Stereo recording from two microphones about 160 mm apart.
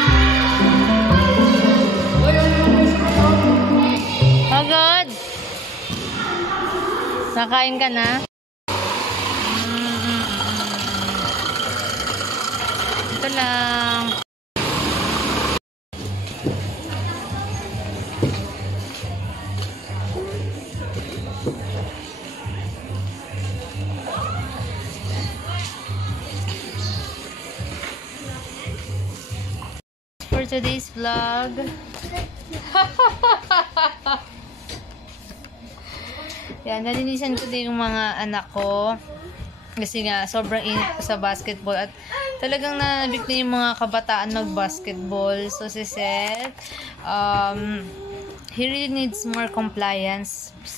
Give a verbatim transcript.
Pagod? Nakain ka na? Ito lang. For today's vlog, yan, nalinisan ko din yung mga anak ko kasi nga sobrang init ko sa basketball at talagang nabik na yung mga kabataan mag-basketball. So si Seth, um, he really needs more compliance,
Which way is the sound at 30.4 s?
Centre (ahead or behind).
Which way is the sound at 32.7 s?
25° left (ahead or behind).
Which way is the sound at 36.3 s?
15° left (ahead or behind).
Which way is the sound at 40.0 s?
Centre (ahead or behind).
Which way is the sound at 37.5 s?
5° left (ahead or behind).